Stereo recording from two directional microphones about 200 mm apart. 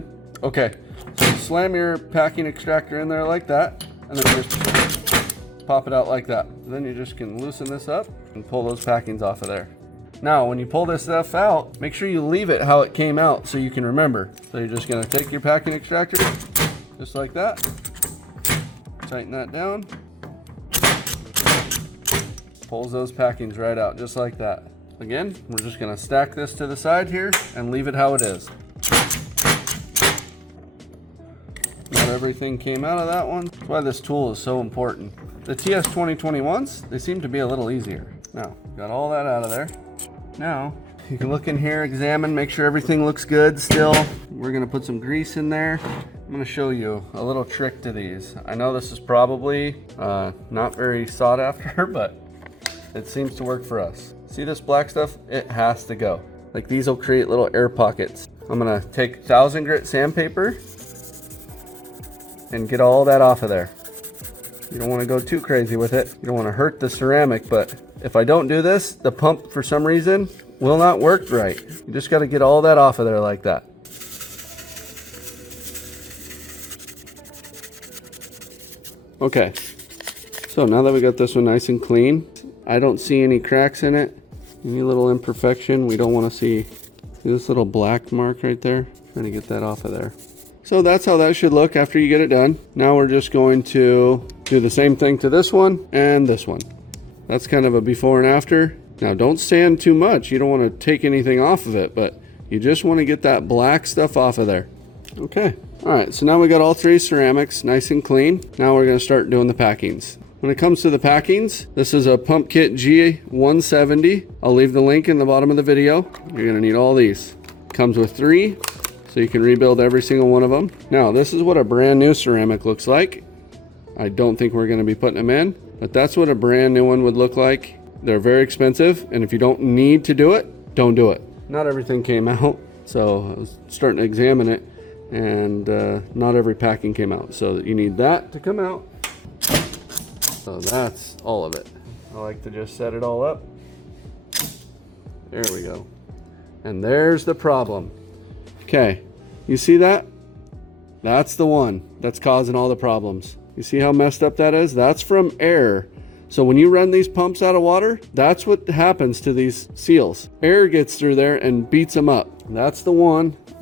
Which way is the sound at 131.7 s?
20° left (ahead or behind).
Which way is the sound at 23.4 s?
20° left (ahead or behind).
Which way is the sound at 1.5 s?
25° left (ahead or behind).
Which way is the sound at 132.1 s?
35° left (ahead or behind).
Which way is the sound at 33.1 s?
15° left (ahead or behind).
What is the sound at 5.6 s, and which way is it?
Speech, 20° left (ahead or behind).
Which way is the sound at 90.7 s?
40° left (ahead or behind).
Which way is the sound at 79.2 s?
30° left (ahead or behind).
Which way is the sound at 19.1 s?
25° left (ahead or behind).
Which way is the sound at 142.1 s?
5° right (ahead or behind).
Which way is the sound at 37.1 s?
Centre (ahead or behind).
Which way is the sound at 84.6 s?
25° left (ahead or behind).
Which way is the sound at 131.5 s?
5° left (ahead or behind).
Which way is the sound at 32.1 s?
25° left (ahead or behind).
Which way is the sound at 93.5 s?
35° left (ahead or behind).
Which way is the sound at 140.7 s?
25° left (ahead or behind).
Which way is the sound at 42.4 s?
20° left (ahead or behind).